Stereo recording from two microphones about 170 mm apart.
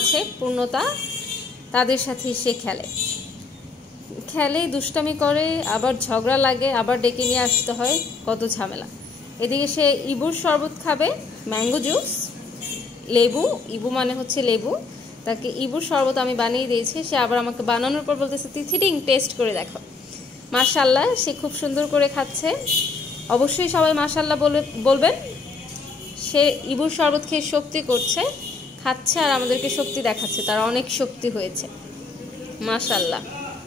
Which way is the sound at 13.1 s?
10° left (ahead or behind).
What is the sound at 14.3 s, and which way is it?
A woman's voice, 25° right (ahead or behind).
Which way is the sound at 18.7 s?
35° right (ahead or behind).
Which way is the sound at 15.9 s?
5° left (ahead or behind).